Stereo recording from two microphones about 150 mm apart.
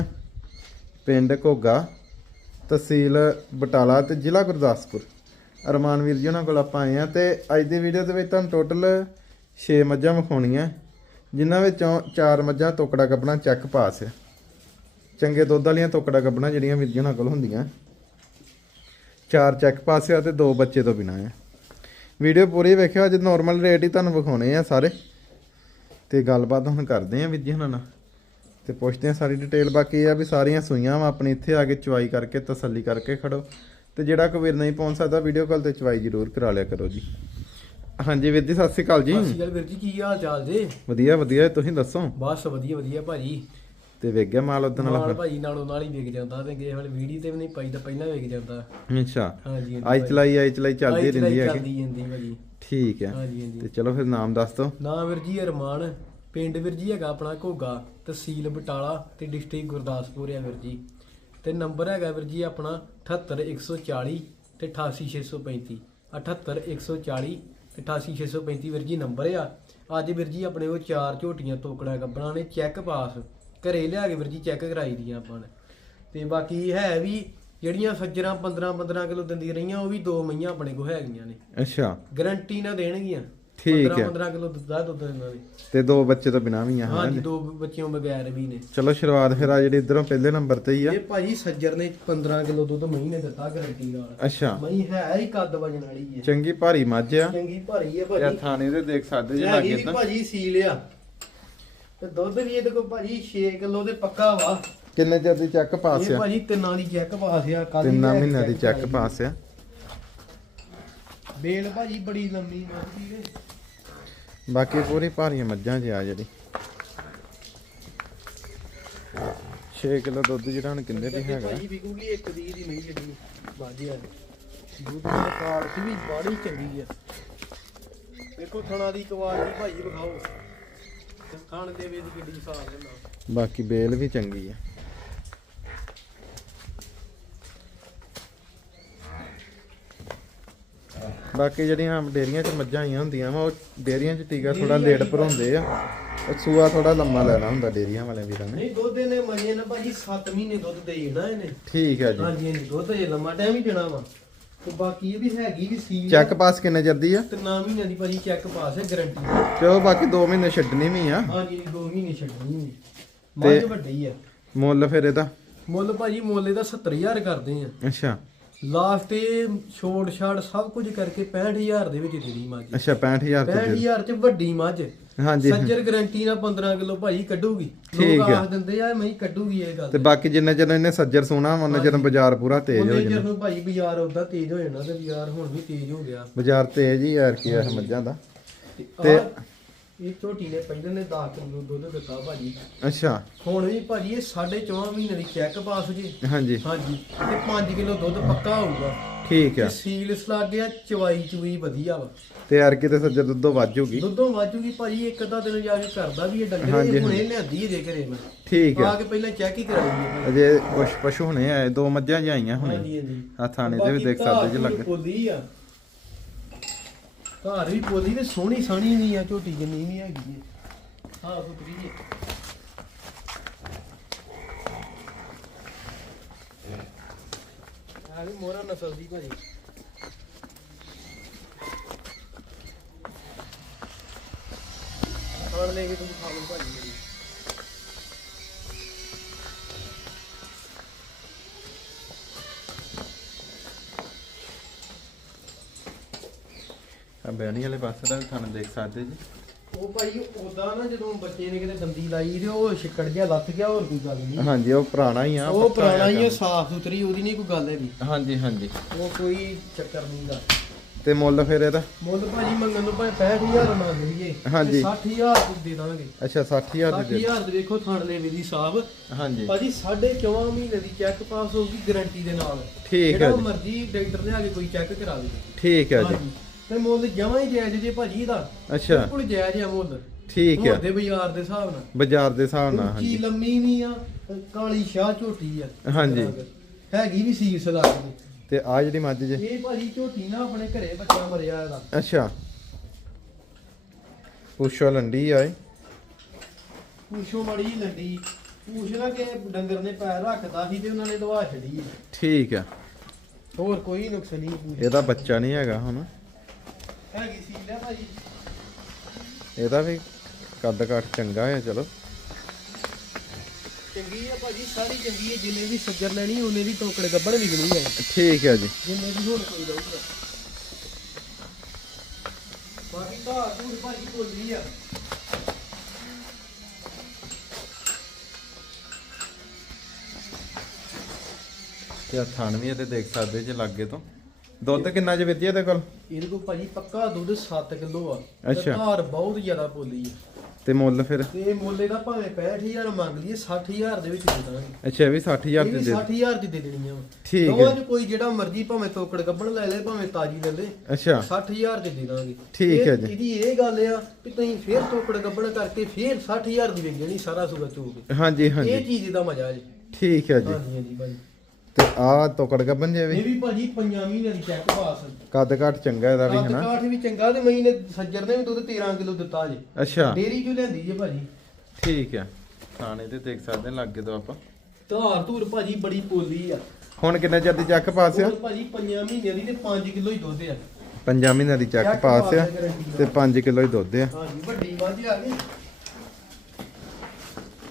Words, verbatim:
ਪਿੰਡ ਘੋਗਾ, ਤਹਿਸੀਲ ਬਟਾਲਾ ਤੇ ਜ਼ਿਲ੍ਹਾ ਗੁਰਦਾਸਪੁਰ। ਅਰਮਾਨ ਵੀਰ ਜੀ ਉਹਨਾਂ ਕੋਲ ਆਪਾਂ ਆਏ ਆ ਤੇ ਅੱਜ ਦੀ ਵੀਡੀਓ ਦੇ ਵਿੱਚ ਤੁਹਾਨੂੰ ਟੋਟਲ ਛੇ ਮੱਝਾਂ ਵਿਖਾਉਣੀਆਂ, ਜਿਨ੍ਹਾਂ ਵਿੱਚੋਂ ਚਾਰ ਮੱਝਾਂ ਤੋਕੜਾ ਗੱਭਣਾ ਚੈੱਕ ਪਾਸ ਆ। ਚੰਗੇ ਦੁੱਧ ਵਾਲੀਆਂ ਤੋਕੜਾ ਗੱਭਣਾ ਜਿਹੜੀਆਂ ਵੀਰ ਜੀ ਉਹਨਾਂ ਕੋਲ ਹੁੰਦੀਆਂ, ਚਾਰ ਚੈੱਕ ਪਾਸ ਆ ਤੇ ਦੋ ਬੱਚੇ ਤੋਂ ਬਿਨਾਂ ਆ। ਵੀਡੀਓ ਪੂਰੀ ਵੇਖਿਓ, ਅੱਜ ਨੋਰਮਲ ਰੇਟ ਹੀ ਤੁਹਾਨੂੰ ਵਿਖਾਉਣੇ ਆ ਸਾਰੇ ਤੇ ਗੱਲਬਾਤ ਹੁਣ ਕਰਦੇ ਆ ਵੀਰ ਜੀ ਉਹਨਾਂ ਨਾਲ ਤੇ ਪੁੱਛਦੇ ਆ ਸਾਰੀ ਡਿਟੇਲ। ਬਾਕੀ ਇਹ ਆ ਵੀ ਸਾਰੀਆਂ ਸੂਈਆਂ ਵਾ, ਆਪਣੀ ਇੱਥੇ ਆ ਕੇ ਚਵਾਈ ਕਰਕੇ ਤਸੱਲੀ ਕਰਕੇ ਖੜੋ ਤੇ ਜਿਹੜਾ ਕੋਈ ਵੀਰ ਨਹੀਂ ਪਹੁੰਚ ਸਕਦਾ ਵੀਡੀਓ ਕਾਲ ਤੇ ਚਵਾਈ ਜ਼ਰੂਰ ਕਰਾ ਲਿਆ ਕਰੋ ਜੀ। ਹਾਂਜੀ ਵੀਰ ਜੀ, ਸਤਿ ਸ਼੍ਰੀ ਅਕਾਲ ਜੀ। ਸਤਿ ਸ਼੍ਰੀ ਅਕਾਲ ਵੀਰ ਜੀ, ਕੀ ਹਾਲ ਚਾਲ ਜੀ? ਵਧੀਆ ਵਧੀਆ, ਤੁਸੀਂ ਦੱਸੋ? ਬਸ ਵਧੀਆ ਵਧੀਆ ਭਾਜੀ। ਤੇ ਵੇਖ ਗਿਆ ਮਾਲ ਉਦੋਂ ਨਾਲ ਭਾਜੀ? ਨਾਲੋਂ ਨਾਲ ਹੀ ਵਿਕ ਜਾਂਦਾ ਤੇ ਕਿਸੇ ਵੇਲੇ ਵੀਡੀਓ ਤੇ ਵੀ ਨਹੀਂ ਪਾਈ ਤਾਂ ਪਹਿਲਾਂ ਵਿਕ ਜਾਂਦਾ। ਅੱਛਾ, ਹਾਂਜੀ। ਆਈ ਚਲਾਈ ਆਈ ਚਲਾਈ ਚੱਲਦੀ ਰਹਿੰਦੀ ਹੈ? ਚੱਲਦੀ ਜਾਂਦੀ ਭਾਜੀ। ਠੀਕ ਹੈ, ਹਾਂਜੀ ਹਾਂਜੀ। ਤੇ ਚਲੋ ਫਿਰ ਨਾਮ ਦੱਸ ਦੋ। ਨਾਮ ਵੀਰ ਜੀ ਅਰਮਾਨ, ਪਿੰਡ ਵੀਰ ਜੀ ਹੈਗਾ ਆਪਣਾ ਘੋਗਾ, ਤਹਿਸੀਲ ਬਟਾਲਾ ਤੇ ਡਿਸਟ੍ਰਿਕਟ ਗੁਰਦਾਸਪੁਰ ਹੈ ਵੀਰ ਜੀ। ਤੇ ਨੰਬਰ ਹੈਗਾ ਵੀਰ ਜੀ ਆਪਣਾ ਅਠੱਤਰ ਇੱਕ ਸੌ ਚਾਲੀ ਤੇ ਅਠਾਸੀ ਛੇ ਸੌ ਪੈਂਤੀ। ਅਠੱਤਰ ਇੱਕ ਸੌ ਚਾਲੀ ਤੇ ਅਠਾਸੀ ਛੇ ਸੌ ਪੈਂਤੀ ਵੀਰ ਜੀ ਨੰਬਰ ਆ। ਅੱਜ ਵੀਰ ਜੀ ਆਪਣੇ ਉਹ ਚਾਰ ਝੋਟੀਆਂ ਤੋਕੜਾ ਗੱਭਣਾ ਨੇ ਚੈੱਕ ਪਾਸ ਘਰੇ ਲਿਆ ਕੇ ਵੀਰ ਜੀ ਚੈੱਕ ਕਰਾਈ ਦੀਆਂ ਆਪਾਂ ਨੇ। ਤੇ ਬਾਕੀ ਹੈ ਵੀ ਜਿਹੜੀਆਂ ਸੱਜਰਾਂ ਪੰਦਰਾਂ ਪੰਦਰਾਂ ਕਿਲੋ ਦਿੰਦੀਆਂ ਰਹੀਆਂ, ਉਹ ਵੀ ਦੋ ਮਈਆਂ ਆਪਣੇ ਕੋਲ ਹੈਗੀਆਂ ਨੇ। ਅੱਛਾ, ਗਰੰਟੀ ਨਾਲ ਦੇਣਗੀਆਂ। ਠੀਕ ਹੈ, ਪੰਦਰਾਂ ਕਿਲੋ ਦੁੱਧ ਦਾ ਦੁੱਧ ਇਹਨਾਂ ਨੇ ਤੇ ਦੋ ਬੱਚੇ ਤੋਂ ਬਿਨਾਂ ਵੀ ਆ। ਹਾਂਜੀ, ਦੋ ਬੱਚਿਆਂ ਬਗੈਰ ਵੀ ਨੇ। ਚਲੋ ਸ਼ੁਰੂਆਤ ਫਿਰ ਆ ਜਿਹੜੀ ਇਧਰੋਂ ਪਹਿਲੇ ਨੰਬਰ ਤੇ ਹੀ ਆ। ਇਹ ਭਾਜੀ ਸੱਜਰ ਨੇ ਪੰਦਰਾਂ ਕਿਲੋ ਦੁੱਧ ਮਈ ਨੇ ਦਿੱਤਾ ਗਰੰਟੀ ਨਾਲ। ਅੱਛਾ, ਮਈ ਹੈ ਹੀ ਕੱਦ ਵਜਣ ਵਾਲੀ ਹੈ, ਚੰਗੀ ਭਾਰੀ ਮੱਝ ਆ। ਚੰਗੀ ਭਾਰੀ ਹੈ ਭਾਜੀ, ਥਾਣੇ ਦੇ ਦੇਖ ਸਕਦੇ ਜੇ ਲੱਗੇ ਤਾਂ ਭਾਜੀ ਸੀਲ ਆ। ਤੇ ਦੁੱਧ ਵੀ ਇਹਦੇ ਕੋਲ ਭਾਜੀ ਛੇ ਕਿਲੋ ਦੇ ਪੱਕਾ ਵਾ। ਕਿੰਨੇ ਚਿਰ ਦੀ ਚੈੱਕ ਪਾਸ ਆ? ਇਹ ਭਾਜੀ ਤਿੰਨਾਂ ਦੀ ਚੈੱਕ ਪਾਸ ਆ। ਕੱਲ ਤਿੰਨਾਂ ਮਹੀਨਿਆਂ ਦੀ ਚੈੱਕ ਪਾਸ ਆ। ਬੇਲ ਭਾਜੀ ਬੜੀ ਲੰਮੀ ਮੱਝ ਹੈ। ਬਾਕੀ ਪੂਰੀ ਭਾਰੀਆਂ ਮੱਝਾਂ ਜੀ ਆ ਜਿਹੜੀ ਛੇ ਕਿਲੋ ਦੁੱਧ ਜਿਹੜਾ ਹੁਣ ਕਿੰਨੇ ਦੀ ਹੈਗਾ ਭਾਜੀ ਵਿਕੂਗੀ ਇੱਕ ਦੀ ਦੀ ਨਹੀਂ ਜਿਹੜੀ ਬਾਜੀ ਆ। ਦੁੱਧ ਦੀ ਕੁਆਲਿਟੀ ਵੀ ਬੜੀ ਚੰਗੀ ਆ। ਦੇਖੋ ਥਣਾ ਦੀ ਕੁਆਲਿਟੀ ਭਾਜੀ ਵਿਖਾਓ, ਖਾਣ ਦੇ ਵਿੱਚ ਕਿੱਡੀ ਹਿਸਾਬ ਹੁੰਦਾ। ਬਾਕੀ ਬੇਲ ਵੀ ਚੰਗੀ ਆ। ਬਾਕੀ ਜਿਹੜੀਆਂ ਡੇਰੀਆਂ 'ਚ ਮੱਝਾਂ ਆਈਆਂ ਹੁੰਦੀਆਂ ਵਾ, ਉਹ ਡੇਰੀਆਂ 'ਚ ਟੀਕਾ ਥੋੜਾ ਲੇਟ ਭਰਾਉਂਦੇ ਆ, ਉਹ ਸੂਆ ਥੋੜਾ ਲੰਮਾ ਲੈਣਾ ਹੁੰਦਾ ਡੇਰੀਆਂ ਵਾਲੇ ਵੀਰਾਂ ਨੇ। ਨਹੀਂ ਦੁੱਧ ਇਹਨੇ ਮਜੇ ਨਾ ਭਾਜੀ ਸੱਤ ਮਹੀਨੇ ਦੁੱਧ ਦੇ ਦੇਣਾ ਇਹਨੇ। ਠੀਕ ਹੈ ਜੀ। ਹਾਂਜੀ ਹਾਂਜੀ, ਦੁੱਧ ਇਹ ਲੰਮਾ ਟਾਈਮ ਹੀ ਦੇਣਾ ਵਾ। ਤੇ ਬਾਕੀ ਇਹ ਵੀ ਹੈਗੀ ਵੀ ਸੀ ਚੈੱਕ ਪਾਸ ਕਿੰਨੇ ਜਲਦੀ ਆ? ਤਿੰਨਾਂ ਮਹੀਨਿਆਂ ਦੀ ਭਾਜੀ ਚੈੱਕ ਪਾਸ ਹੈ ਗਾਰੰਟੀ। ਚਲੋ ਬਾਕੀ ਦੋ ਮਹੀਨੇ ਛੱਡਣੀ ਵੀ ਆ। ਹਾਂਜੀ, ਦੋ ਮਹੀਨੇ ਛੱਡਣੀ ਵੀ। ਮੱਝ ਵੱਡੀ ਆ। ਮੁੱਲ ਫਿਰ ਇਹਦਾ? ਮੁੱਲ ਭਾਜੀ ਮੁੱਲ ਇਹਦਾ ਸੱਤਰ ਹਜ਼ਾਰ ਕਰਦੇ ਆ। ਅੱਛਾ, ਲਾਸਟ ਤੇ ਛੋੜ ਛਾੜ ਸਭ ਕੁਝ ਕਰਕੇ ਪੈਂਹਠ ਹਜ਼ਾਰ ਦੇ ਵਿੱਚ ਦੇਣੀ ਮੱਝ। ਅੱਛਾ, ਪੈਂਹਠ ਹਜ਼ਾਰ ਪੈਂਹਠ ਹਜ਼ਾਰ ਚ ਵੱਡੀ ਮੱਝ। ਹਾਂਜੀ, ਸੱਜਰ ਗਾਰੰਟੀ ਨਾਲ ਪੰਦਰਾਂ ਕਿਲੋ ਭਾਜੀ ਕੱਢੂਗੀ। ਲੋਕ ਆਖ ਦਿੰਦੇ ਆ ਮੈਂ ਕੱਢੂਗੀ ਇਹ ਗੱਲ। ਤੇ ਬਾਕੀ ਜਿੰਨੇ ਚਿਰ ਇਹਨੇ ਸੱਜਰ ਸੋਣਾ ਉਹਨਾਂ ਚਿਰ ਬਾਜ਼ਾਰ ਪੂਰਾ ਤੇਜ਼ ਹੋ ਜਾਣਾ। ਜਦੋਂ ਭਾਈ ਬਾਜ਼ਾਰ ਉਦਾਂ ਤੇਜ਼ ਹੋ ਜਾਣਾ ਤੇ ਬਾਜ਼ਾਰ ਹੁਣ ਵੀ ਤੇਜ਼ ਹੋ ਗਿਆ। ਬਾਜ਼ਾਰ ਤੇਜ਼ ਹੀ ਯਾਰ ਕੀ ਆ ਮੱਝਾਂ ਦਾ। ਤੇ ਇਹ ਝੋਟੀ ਨੇ ਪਹਿਲਾਂ ਨੇ ਦਸ ਕਿਲੋ ਦੁੱਧ ਦਿੱਤਾ ਭਾਜੀ। ਅੱਛਾ, ਹੁਣ ਵੀ ਭਾਜੀ ਇਹ ਸਾਢੇ ਚੌਦਾਂ ਮਹੀਨੇ ਦੀ ਚੈੱਕ ਪਾਸ ਜੀ। ਹਾਂਜੀ ਹਾਂਜੀ, ਤੇ ਪੰਜ ਕਿਲੋ ਦੁੱਧ ਪੱਕਾ ਹੋਊਗਾ। ਠੀਕ ਆ, ਸੀਲ ਸਲਾਗਿਆ, ਚਵਾਈ ਚੂਈ ਵਧੀਆ ਵਾ। ਤੇ ਯਾਰ ਕਿਤੇ ਸੱਜਰ ਦੁੱਧੋਂ ਵਾਜੂਗੀ? ਦੁੱਧੋਂ ਵਾਜੂਗੀ ਭਾਜੀ। ਇੱਕ ਅੱਧਾ ਦਿਨ ਜਾ ਕੇ ਕਰਦਾ ਵੀ ਇਹ ਡੰਗਰ ਹੁਣੇ ਲਿਆਂਦੀ ਜੇ ਘਰੇ ਮੈਂ। ਠੀਕ ਆ, ਆ ਕੇ ਪਹਿਲਾਂ ਚੈੱਕ ਹੀ ਕਰਾਈ ਅਜੇ ਕੁਛ ਪਸ਼ੂ ਹੁਣੇ ਆਏ, ਦੋ ਮੱਝਾਂ ਜਾਈਆਂ ਹੁਣੇ। ਆ ਥਾਣੇ ਦੇ ਵੀ ਦੇਖ ਸਕਦੇ ਜੀ ਲੱਗ ਪੋਲੀ ਆ ਘਰ ਵੀ ਪੋਲੀ ਤੇ ਸੋਹਣੀ ਸੋਹਣੀ ਨਹੀਂ ਆ ਝੋਟੀ ਜਿੰਨੀ ਵੀ ਹੈਗੀ ਹੈ ਹਾਂ ਪੁੱਤਰੀ ਜੀ ਆ ਵੀ ਮੋਹਰਾ ਨਸਲ ਦੀ ਭਾਜੀ ਖਾਣ ਲੈ ਕੇ ਤੁਸੀਂ ਖਾ ਲਓ ਭਾਜੀ ਮੇਰੀ बैनी वाले पास का थाने देख सकते जी वो भाई ओदा ना जो बच्चे ने किते दंदी लाई ते ओ छिकड़ गया लथ गया और कोई गल नहीं हां जी वो पुराना ही आ वो पुराना ही है साफ सुथरी ओदी नहीं कोई गल है भी हां जी हां जी वो कोई चक्कर नहीं दा ते मुੱਲ फिर एदा मुੱਲ भाजी मंगन नु भाई पैंसठ हज़ार मंग लईए हां जी साठ हज़ार दे दांगे अच्छा साठ हज़ार दे साठ हज़ार दे देखो थान लेवे दी साहब हां जी भाजी साढ़े क्यों महीने दी चेक पास होगी गारंटी दे नाल ठीक है जो मर्जी डॉक्टर ने आके कोई चेक करा दे ठीक है जी ਤੇ ਮੁੱਲ ਜਮਾਂ ਹੀ ਜਾਇਜ਼ ਜੇ ਭਾਜੀ ਦਾ ਅੱਛਾ ਬਿਲਕੁਲ ਜਾਇਜ਼ ਆ ਮੁੱਲ ਠੀਕ ਹੈ ਉਹਦੇ ਬਾਜ਼ਾਰ ਦੇ ਹਿਸਾਬ ਨਾਲ ਬਾਜ਼ਾਰ ਦੇ ਹਿਸਾਬ ਨਾਲ ਹਾਂਜੀ ਕੀ ਲੰਮੀ ਵੀ ਆ ਕਾਲੀ ਸ਼ਾਹ ਝੋਟੀ ਆ ਹਾਂਜੀ ਹੈਗੀ ਵੀ ਸੀਸ ਲੱਗਦੀ ਤੇ ਆ ਜਿਹੜੀ ਮੱਝ ਜੇ ਇਹ ਭਾਜੀ ਝੋਟੀ ਨਾ ਆਪਣੇ ਘਰੇ ਬੱਚਾ ਮਰਿਆ ਇਹਦਾ ਅੱਛਾ ਪੁੱਛੋ ਲੰਡੀ ਆਏ ਪੁੱਛੋ ਮੜੀ ਲੰਡੀ ਪੁੱਛਣਾ ਕਿ ਡੰਗਰ ਨੇ ਪੈਰ ਰੱਖਦਾ ਸੀ ਤੇ ਉਹਨਾਂ ਨੇ ਦਵਾ ਛੜੀ ਠੀਕ ਆ ਹੋਰ ਕੋਈ ਨੁਕਸ ਨਹੀਂ ਇਹਦਾ ਬੱਚਾ ਨਹੀਂ ਹੈਗਾ ਹੁਣ ਹੈਗੀ ਸੀ ਲੈ ਭਾਜੀ ਇਹਦਾ ਵੀ ਕੱਦ ਕਾਠ ਚੰਗਾ ਹੈ ਚਲੋ ਚੰਗੀ ਹੈ ਭਾਜੀ ਸਾਰੀ ਚੰਗੀ ਹੈ ਜਿੰਨੇ ਵੀ ਸੱਜਰ ਲੈਣੀ ਉਹਨੇ ਵੀ ਟੋਕੜੇ ਗੱਬੜ ਨਿਕਲਣੀ ਹੈ ਠੀਕ ਹੈ ਜੀ ਜਿੰਨੇ ਵੀ ਹੁਣ ਕੋਈ ਰਹੂਗਾ ਬਾਕੀ ਤਾਂ ਦੂਰ ਭਾਜੀ ਬੋਲੀ ਆ ਤੇ ਥਣ ਵੀ ਇਹਦੇ ਦੇਖ ਸਕਦੇ ਜੇ ਲੱਗੇ ਤੋਂ ਦੁੱਧ ਕਿੰਨਾ ਜੇ ਵਿੱਧੀ ਇਹਦੇ ਕੋਲ ਇਹਦੇ ਕੋਲ ਭਾਜੀ ਪੱਕਾ ਦੁੱਧ ਸੱਤ ਕਿਲੋ ਆ ਅੱਛਾ ਧਾਰ ਬਹੁਤ ਜ਼ਿਆਦਾ ਬੋਲੀ ਹੈ ਤੇ ਮੁੱਲ ਫਿਰ ਤੇ ਮੁੱਲ ਇਹਦਾ ਭਾਵੇਂ ਪੈਂਹਠ ਹਜ਼ਾਰ ਮੰਗ ਲਈਏ ਸੱਠ ਹਜ਼ਾਰ ਦੇ ਵਿੱਚ ਦੇ ਦਾਂਗੇ ਅੱਛਾ ਇਹ ਵੀ ਸੱਠ ਹਜ਼ਾਰ ਦੇ ਦੇ ਸੱਠ ਹਜ਼ਾਰ ਦੀ ਦੇ ਦੇਣੀ ਆ ਠੀਕ ਹੈ ਦੋਵਾਂ ਚ ਕੋਈ ਜਿਹੜਾ ਮਰਜ਼ੀ ਭਾਵੇਂ ਤੋਕੜ ਗੱਬਣ ਲੈ ਲੈ ਭਾਵੇਂ ਤਾਜੀ ਲੈ ਲੈ ਅੱਛਾ ਸੱਠ ਹਜ਼ਾਰ ਦੇ ਦੇ ਦਾਂਗੇ ਠੀਕ ਹੈ ਜੀ ਇਹਦੀ ਇਹ ਗੱਲ ਆ ਕਿ ਤੁਸੀਂ ਫੇਰ ਤੋਕੜ ਗੱਬਣ ਕਰਕੇ ਫੇਰ ਸੱਠ ਹਜ਼ਾਰ ਦੀ ਵੇਚਣੀ ਸਾਰਾ ਸੂਗਾ ਚੋਕ ਹਾਂਜੀ ਹਾਂਜੀ ਇਹ ਚੀਜ਼ ਦਾ ਮਜ਼ਾ ਜੀ ਠੀਕ ਹੈ ਜੀ ਹਾਂਜੀ ਹਾਂਜੀ ਭਾਜੀ ਤੇ ਆ ਤੋਕੜ ਗੱਬਨ ਜੇ ਵੀ ਇਹ ਵੀ ਭਾਜੀ ਪੰਜਾਂ ਮਹੀਨਿਆਂ ਦੀ ਚੈੱਕ ਪਾਸ ਕੱਦ ਕਾਠ ਚੰਗਾ ਇਹਦਾ ਵੀ ਹਨਾ ਕੱਦ ਕਾਠ ਵੀ ਚੰਗਾ ਤੇ ਮਹੀਨੇ ਸੱਜਰ ਨੇ ਵੀ ਦੁੱਧ ਤੇਰਾਂ ਕਿਲੋ ਦਿੱਤਾ ਜੇ ਅੱਛਾ ਡੇਰੀ ਚੋਂ ਲੈਂਦੀ ਜੇ ਭਾਜੀ ਠੀਕ ਆ ਥਾਣੇ ਤੇ ਦੇਖ ਸਕਦੇ ਲੱਗੇ ਤੋਂ ਆਪਾਂ ਧਾਰ ਧੂਰ ਭਾਜੀ ਬੜੀ ਪੋਲੀ ਆ ਹੁਣ ਕਿੰਨੇ ਚਿਰ ਦੀ ਚੈੱਕ ਪਾਸ ਆ ਭਾਜੀ ਪੰਜਾਂ ਮਹੀਨਿਆਂ ਦੀ ਤੇ ਪੰਜ ਕਿਲੋ ਹੀ ਦੁੱਧ ਆ ਪੰਜਾਂ ਮਹੀਨਿਆਂ ਦੀ ਚੈੱਕ ਪਾਸ ਆ ਤੇ ਪੰਜ ਕਿਲੋ ਹੀ ਦੁੱਧ ਆ ਹਾਂਜੀ ਵੱਡੀ ਵਾਧੀ ਆ ਗਈ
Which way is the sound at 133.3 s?
10° left (ahead or behind).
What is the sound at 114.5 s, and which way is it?
Speech, 20° left (ahead or behind).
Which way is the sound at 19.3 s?
15° left (ahead or behind).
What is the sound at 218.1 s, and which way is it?
Speech, 5° left (ahead or behind).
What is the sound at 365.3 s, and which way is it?
Speech, 25° left (ahead or behind).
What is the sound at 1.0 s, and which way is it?
A man's voice, 15° left (ahead or behind).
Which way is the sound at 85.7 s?
20° left (ahead or behind).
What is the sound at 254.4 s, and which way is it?
Speech, 15° left (ahead or behind).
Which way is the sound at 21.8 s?
15° left (ahead or behind).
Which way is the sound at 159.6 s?
15° left (ahead or behind).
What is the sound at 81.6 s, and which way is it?
A man's voice, 15° left (ahead or behind).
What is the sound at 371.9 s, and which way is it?
A man's voice, 10° left (ahead or behind).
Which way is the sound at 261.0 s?
20° left (ahead or behind).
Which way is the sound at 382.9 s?
5° left (ahead or behind).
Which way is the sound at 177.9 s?
15° left (ahead or behind).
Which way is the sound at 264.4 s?
15° left (ahead or behind).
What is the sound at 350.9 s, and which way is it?
Speech, 15° left (ahead or behind).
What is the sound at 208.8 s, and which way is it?
A man's voice, centre (ahead or behind).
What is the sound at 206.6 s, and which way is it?
Speech, 5° left (ahead or behind).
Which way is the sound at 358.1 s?
10° left (ahead or behind).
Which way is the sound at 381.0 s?
10° left (ahead or behind).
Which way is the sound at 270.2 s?
30° right (ahead or behind).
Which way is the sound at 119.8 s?
10° left (ahead or behind).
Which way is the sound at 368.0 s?
5° left (ahead or behind).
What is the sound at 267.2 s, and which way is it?
A man's voice, 25° right (ahead or behind).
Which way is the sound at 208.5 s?
15° left (ahead or behind).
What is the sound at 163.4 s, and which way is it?
Speech, 15° left (ahead or behind).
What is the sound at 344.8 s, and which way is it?
Speech, 10° left (ahead or behind).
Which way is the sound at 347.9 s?
25° right (ahead or behind).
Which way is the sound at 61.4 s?
10° left (ahead or behind).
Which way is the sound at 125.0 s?
Centre (ahead or behind).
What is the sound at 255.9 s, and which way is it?
A man's voice, 60° left (ahead or behind).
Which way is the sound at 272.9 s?
10° left (ahead or behind).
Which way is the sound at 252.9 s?
Centre (ahead or behind).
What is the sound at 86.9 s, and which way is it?
A man's voice, centre (ahead or behind).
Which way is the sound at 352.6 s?
20° left (ahead or behind).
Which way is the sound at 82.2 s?
5° left (ahead or behind).